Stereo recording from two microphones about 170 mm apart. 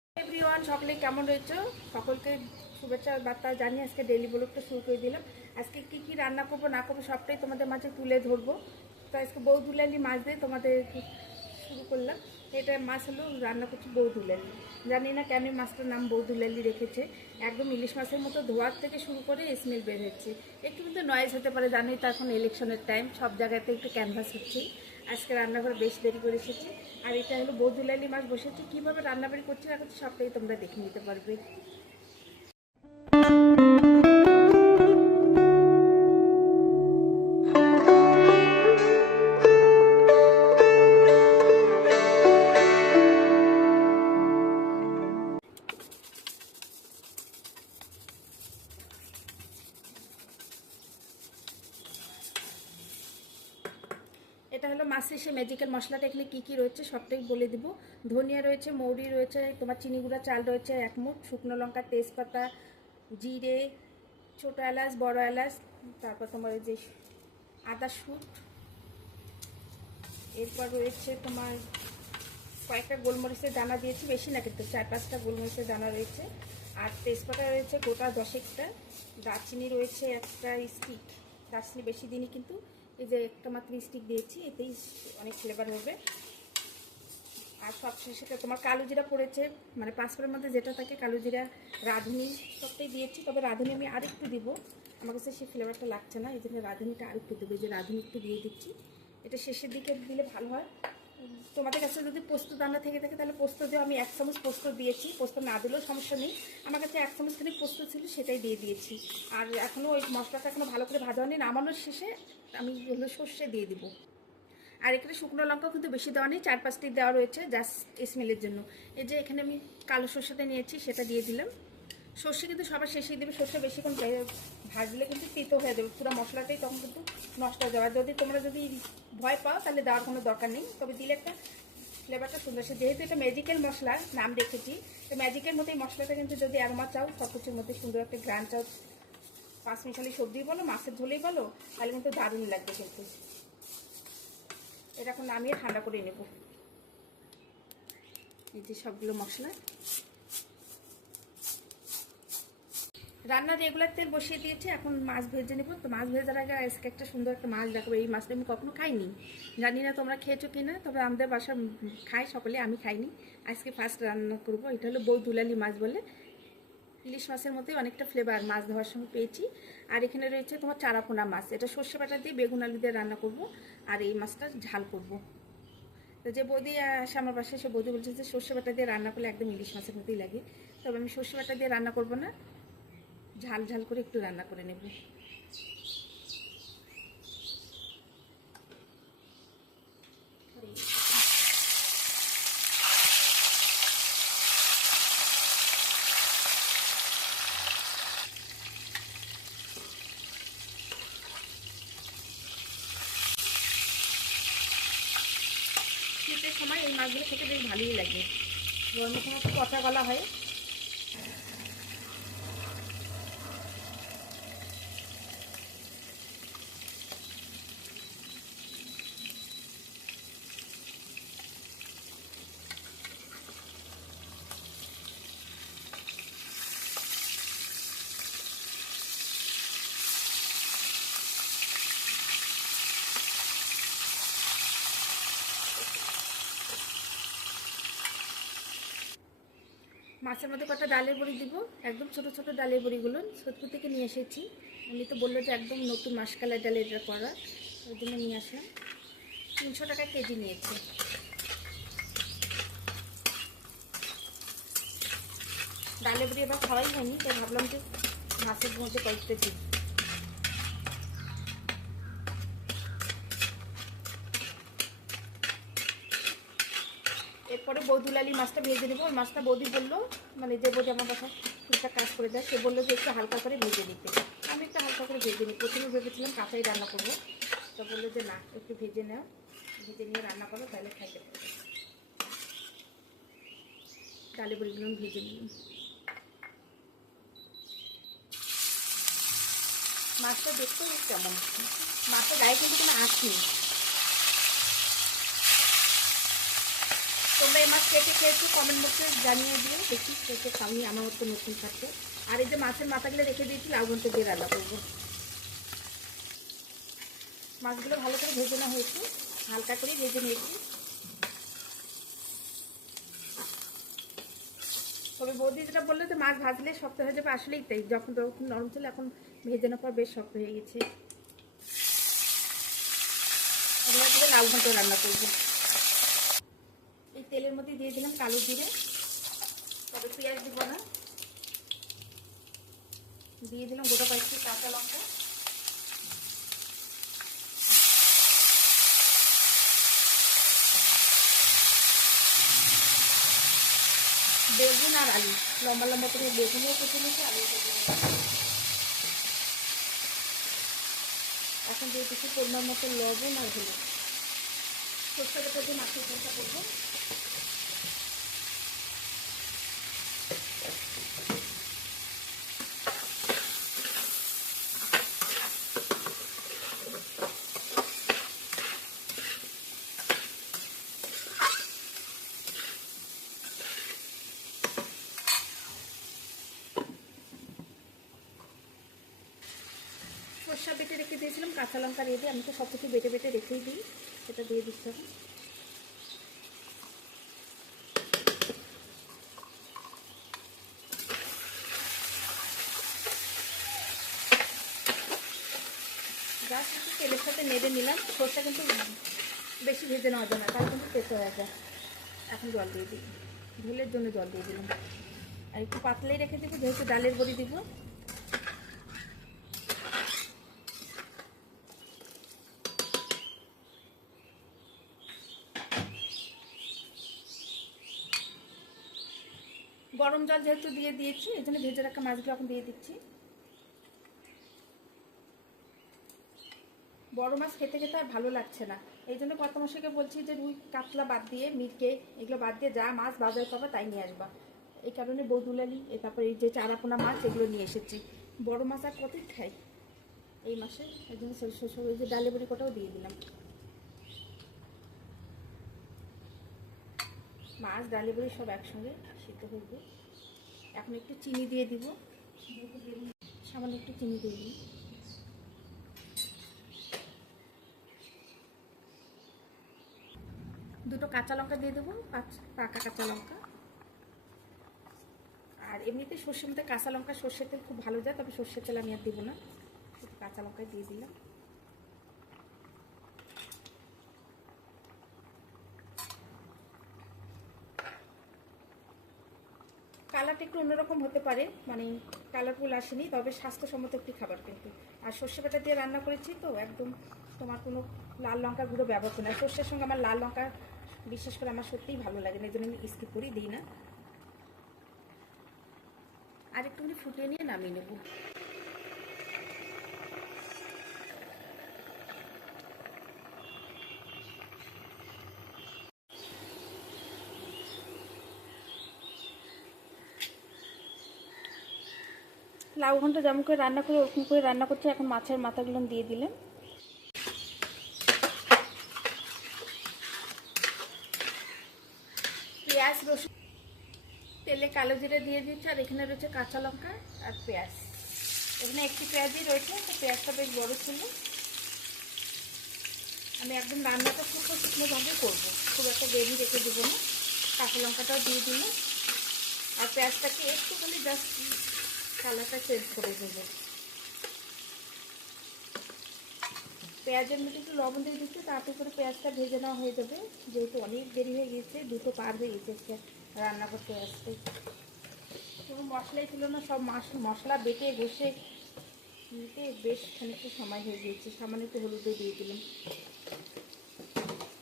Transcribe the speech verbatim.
Everyone, সকলে কেমন রয়েছে? সকলকে শুভেচ্ছা বার্তা জানিয়ে আজকে ডেইলি ব্লগটা শুরু করে দিলাম। আজকে কি কি রান্না করবো না করবো সবটাই তোমাদের মাঝে তুলে ধরবো। তো আজকে বৌদুলালি মাছ দিয়ে তোমাদের শুরু করলাম। এটা মাছ হলো রান্না করছি বৌদুলালি। জানি না কেন মাছটার নাম বৌদুলালি রেখেছে। একদম ইলিশ মাছের মতো ধোয়ার থেকে শুরু করে স্মেল বের হচ্ছে। একটু কিন্তু নয়েজ হতে পারে, জানোই তো এখন ইলেকশনের টাইম, সব জায়গাতে একটু ক্যানভাস হচ্ছে। আজকে রান্নাঘরে বেশ দেরি করে এসেছি। আর এটা হলো বৌদুলালি মাছ বসেছি। কীভাবে রান্নাবাড়ি করছি না করছি সবটাই তোমরা দেখে নিতে পারবে। এটা হলো মাছের সে ম্যাজিক্যাল মশলাটা এখানে কী কী রয়েছে সবটাই বলে দিব। ধনিয়া রয়েছে, মৌরি রয়েছে, তোমার চিনি গুঁড়া চাল রয়েছে এক মুঠ, শুকনো লঙ্কা, তেজপাতা, জিরে, ছোটো এলাচ, বড় এলাচ, তারপর তোমার যে আদা শুট, এরপর রয়েছে তোমার কয়েকটা গোলমরিচের দানা দিয়েছি, বেশি না কিন্তু চার পাঁচটা গোলমরিচের দানা রয়েছে। আর তেজপাতা রয়েছে গোটা দশেকটা, দারচিনি রয়েছে একটা স্টিক, দারচিনি বেশি দিনই কিন্তু এই যে একটা মাত্র স্টিক দিয়েছি, এতেই অনেক ফ্লেভার হবে। আর সবশেষে তোমার কালো জিরা পড়েছে, মানে পাঁচফোড়নের মধ্যে যেটা থাকে কালো জিরা, রাঁধুনি সবটাই দিয়েছি। তবে রাঁধুনি আমি আরেকটু দিব, আমার কাছে সেই ফ্লেভারটা লাগছে না, এই জন্য রাঁধুনিটা আরেকটু দেবো। যে রাঁধুনি একটু দিয়ে দিচ্ছি, এটা শেষের দিকে দিলে ভালো হয়। তোমাদের কাছে যদি পোস্ত দানা থেকে থাকে তাহলে পোস্ত দিয়ে, আমি এক চামচ পোস্ত দিয়েছি, পোস্ত না দিলেও সমস্যা নেই। আমার কাছে এক চামচ খানিক পোস্ত ছিল, সেটাই দিয়ে দিয়েছি। আর এখনও ওই মশলাটা এখনও ভালো করে ভাজা হয়নি, নামানোর শেষে আমি হলো সর্ষে দিয়ে দিব। আর এখানে শুকনো লঙ্কা কিন্তু বেশি দেওয়া নেই, চার পাঁচটি দেওয়া রয়েছে জাস্ট স্মেলের জন্য। এই যে এখানে আমি কালো সর্ষেটা নিয়েছি, সেটা দিয়ে দিলাম। সর্ষে কিন্তু সবার শেষেই দেবে, সর্ষে বেশিক্ষণ ভাজলে কিন্তু তেতো হয়ে যাবে পুরো মশলাটাই, তখন কিন্তু নষ্ট হয়ে যাবে। যদি তোমরা যদি ভয় পাও তাহলে দেওয়ার কোনো দরকার নেই, তবে দিলে একটা ফ্লেভারটা সুন্দর আসে। যেহেতু এটা ম্যাজিক্যাল মশলা নাম রেখেছি, তো ম্যাজিকের মতো এই মশলাটা কিন্তু যদি অ্যারোমা চাও, সব কিছুর মধ্যে সুন্দর একটা গ্রান চাও, পাঁচ মিশালি সবজি বলো, মাছের ঝোলেই বলো, তাহলে কিন্তু দারুণ লাগবে। কিন্তু এটা এখন নামিয়ে ঠান্ডা করে নেব। এই যে সবগুলো মশলা রান্না রেগুলার তেল বসিয়ে দিয়েছি, এখন মাছ ভেজে নেব। তো মাছ ভেজার আগে আজকে একটা সুন্দর একটা মাছ দেখাবো। এই মাছটা আমি কখনো খাইনি, জানি না তোমরা খেয়েছো কিনা, তবে আমাদের বাসা খাই সকলে, আমি খাইনি। আজকে ফার্স্ট রান্না করবো। এটা হলো বৌদুলালি মাছ বলে, ইলিশ মাছের মতোই অনেকটা ফ্লেভার মাছ ধোয়ার সময় পেয়েছি। আর এখানে রয়েছে তোমার চারাপোনা মাছ, এটা সর্ষে বাটা দিয়ে বেগুন আলু দিয়ে রান্না করব। আর এই মাছটা ঝাল করব। তো যে বৌদি আসে আমার বাসায়, সে বৌদি বলছে যে সর্ষে বাটা দিয়ে রান্না করলে একদম ইলিশ মাছের মতোই লাগে। তবে আমি সর্ষে বাটা দিয়ে রান্না করব না, ঝাল ঝাল করে একটু রান্না করে নেব। শীতের সময় এই মাছগুলো খেতে বেশ ভালোই লাগে, গরমের সময় একটু কচা গলা হয়। মাছের মধ্যে কটা ডালের বড়ি দিব, একদম ছোট ছোট ডালের বড়িগুলো সত্যি থেকে নিয়ে এসেছি। উনি তো বললো যে একদম নতুন মাসকালের ডালে এটা করা, ওই জন্য নিয়ে আসলাম। তিনশো টাকা কেজি নিয়েছে। ডালের বড়ি এবার খাওয়াই হয়নি, তাই ভাবলাম যে মাছের মধ্যে কয়েকটা দিই। এরপরে বৌদুলালি মাছটা ভেজে নেবো। ওই মাছটা বৌদি বললো, মানে যে বৌদি আমার বাসায় টুকটাক কাজ করে দেয়, সে বললো যে একটু হালকা করে ভেজে নিতে। আমি একটু হালকা করে ভেজে নিই। প্রথমে ভেবেছিলাম কাঁচাই রান্না করবো, তো বললো যে না, একটু ভেজে নাও, ভেজে নিয়ে রান্না করো, তাহলে খাইতে পারবে। ডালে বড়িগুলো ভেজে নিই। মাছটা দেখতে কেমন, মাছটা গায়ে কিন্তু কোনো আঁশ নেই। তোমরা এই মাছ কেটে খেয়েছো কমেন্ট বক্সে জানিয়ে দিও, দেখি কেটে খাওনি আমার মতো নতুন থাকতে। আর এই যে মাছের মাথাগুলো রেখে দিয়েছি লাউ ঘন্ট দিয়ে রান্না করবো। মাছগুলো ভালো করে ভেজে নেওয়া হয়েছে, হালকা করে ভেজে নিয়েছি। তবে বৌদি যেটা বললো যে মাছ ভাজলে শক্ত হয়ে যাবে, আসলেই তাই। যখন তখন নরম ছিল, এখন ভেজে নেওয়ার পর বেশ শক্ত হয়ে গেছে। এগুলো থেকে লাউ ঘন্ট রান্না করবো। এই তেলের মধ্যে দিয়ে দিলাম কালো জিরে, তবে পেঁয়াজ দিব না। দিয়ে দিলাম গোটা কয়েকটি কাঁচা লঙ্কা, বেগুন আর আলু লম্বা লম্বা করে বেগুনও কেটে নিয়েছি, আলু কেটে নিয়েছি। এখন দিয়ে কিছু পরিমাণ মতো লবণ আর হলুদ। সরষেটা করে মাছের ঝোলটা করবো। সরষা বেটে রেখে দিয়েছিলাম, কাঁচা লঙ্কা দিয়ে দিই। আমি তো সব কিছু বেটে বেটে রেখেই দিই, সেটা দিয়ে দিচ্ছি। জাস্ট একটু তেলের সাথে নেড়ে নিলাম। সরষা কিন্তু বেশি ভেজে নেওয়া যায় না, তাহলে কিন্তু তেতো হয়ে যায়। এখন জল দিয়ে দিই, ঝোলের জন্য জল দিয়ে দিলাম। আর একটু পাতলাই রেখে দেবো, যেহেতু ডালের বড়ি দিব। গরম জল যেহেতু দিয়ে দিয়েছি, এই জন্য ভেজে রাখা মাছগুলো এখন দিয়ে দিচ্ছি। বড় মাছ খেতে খেতে আর ভালো লাগছে না, এই জন্য কর্তামশাইকে বলছি যে রুই কাতলা বাদ দিয়ে, মিরকে এগুলো বাদ দিয়ে যা মাছ বাজার পাবা তাই নিয়ে আসবা। এই কারণে বৌদুলালি, তারপরে এই যে চারাপোনা মাছ এগুলো নিয়ে এসেছি। বড় মাছ আর কতই খাই এই মাসে, এই জন্য শ্বশুর ওই যে ডালে বড়ি কটাও দিয়ে দিলাম। মাছ ডালে বড়ি সব একসঙ্গে সিদ্ধ করবে। এখন একটু চিনি দিয়ে দিব, সামান্য একটু চিনি দিয়ে দিই। দুটো কাঁচা লঙ্কা দিয়ে দেবো, পাকা কাঁচা লঙ্কা। আর এমনিতে সর্ষের মধ্যে কাঁচা লঙ্কা সর্ষের তেল খুব ভালো যায়, তবে সর্ষের তেল আমি আর দেবো না, কাঁচা লঙ্কায় দিয়ে দিলাম। কালারটা একটু অন্যরকম হতে পারে, মানে কালারফুল আসেনি, তবে স্বাস্থ্যসম্মত একটি খাবার কিন্তু। আর সর্ষে বাটা দিয়ে রান্না করেছি তো, একদম তোমার কোনো লাল লঙ্কা গুঁড়ো ব্যবহার করি না। সর্ষের সঙ্গে আমার লাল লঙ্কা বিশেষ করে আমার সত্যিই ভালো লাগে না, এই জন্য আমি স্কিপ করি, দিই না। আর একটুখানি ফুটিয়ে নিয়ে নামিয়ে নেব। লাউ ঘন্ট যেমন করে রান্না করে ওরকম করে রান্না করছে। এখন মাছের মাথাগুলো দিয়ে দিলাম। পেঁয়াজ রসুন তেলে কালো জিরে দিয়ে দিচ্ছি, আর এখানে রয়েছে কাঁচা লঙ্কা আর পেঁয়াজ। এখানে একটি পেঁয়াজই রয়েছে, তো পেঁয়াজটা বেশ বড় ছিল। আমি একদম রান্নাটা শুকনো শুকনোভাবে করবো, খুব একটা গ্রেভি রেখে দেবো না। কাঁচা লঙ্কাটাও দিয়ে দিলাম, আর পেঁয়াজটাকে একটুখানি জাস্ট কালারটা চেঞ্জ করে দেবো। পেঁয়াজের মধ্যে একটু লবণ দিয়ে দিচ্ছি, তাতে করে পেঁয়াজটা ভেজে নেওয়া হয়ে যাবে। যেহেতু অনেক দেরি হয়ে গেছে, দুটো পার হয়ে গেছে রান্না করতে আসতে। কোনো মশলাই ছিল না, সব মশলা বেটে ঘষে নিতে বেশ খানিকটা সময় হয়ে গিয়েছে। সামান্য একটু হলুদও দিয়ে দিলাম।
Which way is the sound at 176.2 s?
90° left.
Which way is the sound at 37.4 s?
Centre (ahead or behind).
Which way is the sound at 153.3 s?
90° left.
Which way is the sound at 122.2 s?
85° left.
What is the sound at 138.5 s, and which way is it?
Speech, 65° left (ahead or behind).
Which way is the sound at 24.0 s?
90° left.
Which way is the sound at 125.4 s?
70° left (ahead or behind).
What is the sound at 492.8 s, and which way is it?
A woman's voice, 65° left (ahead or behind).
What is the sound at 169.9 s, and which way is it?
A woman's voice, 90° left.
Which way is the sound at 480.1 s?
80° left.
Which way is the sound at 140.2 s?
70° left (ahead or behind).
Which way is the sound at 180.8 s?
90° left.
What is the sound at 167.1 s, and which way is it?
A woman's voice, 85° left.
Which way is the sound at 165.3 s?
90° left.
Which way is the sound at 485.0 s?
70° left (ahead or behind).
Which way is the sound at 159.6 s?
85° left.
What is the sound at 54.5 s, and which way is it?
A woman's voice, 90° left.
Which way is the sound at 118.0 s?
90° left.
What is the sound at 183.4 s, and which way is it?
A woman's voice, 85° left.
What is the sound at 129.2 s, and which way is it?
Speech, 90° left.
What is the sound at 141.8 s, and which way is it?
Speech, 75° left (ahead or behind).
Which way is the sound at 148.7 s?
60° left (ahead or behind).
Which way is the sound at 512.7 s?
10° right (ahead or behind).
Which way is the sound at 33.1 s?
Centre (ahead or behind).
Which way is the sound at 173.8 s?
90° left.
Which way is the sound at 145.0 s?
70° left (ahead or behind).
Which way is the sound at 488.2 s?
70° left (ahead or behind).